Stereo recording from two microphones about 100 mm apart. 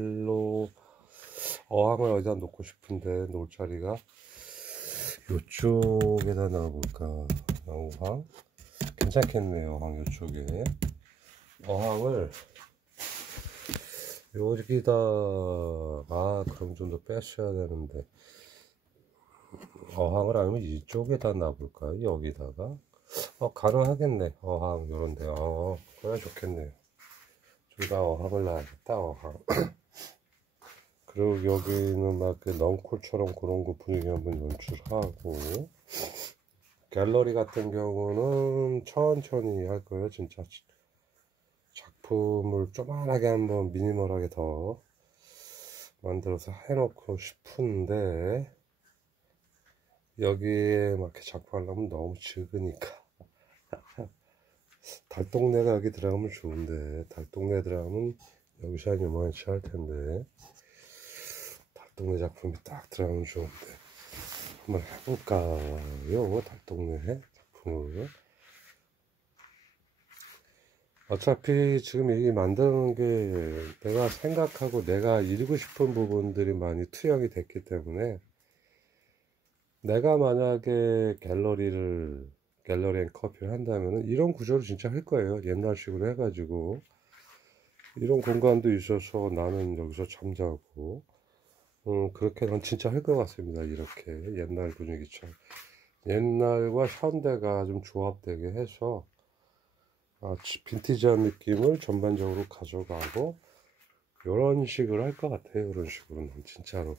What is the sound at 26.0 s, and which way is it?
Speech, 30° right (ahead or behind).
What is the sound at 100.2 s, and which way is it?
Speech, 45° right (ahead or behind).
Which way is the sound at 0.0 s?
10° right (ahead or behind).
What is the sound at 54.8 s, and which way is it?
Speech, 35° right (ahead or behind).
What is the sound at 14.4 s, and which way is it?
Speech, 30° right (ahead or behind).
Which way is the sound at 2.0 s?
10° right (ahead or behind).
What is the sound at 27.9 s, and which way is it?
Speech, 35° right (ahead or behind).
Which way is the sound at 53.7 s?
35° right (ahead or behind).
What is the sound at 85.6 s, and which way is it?
Speech, 35° right (ahead or behind).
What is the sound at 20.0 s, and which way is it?
Speech, 35° right (ahead or behind).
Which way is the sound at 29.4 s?
35° right (ahead or behind).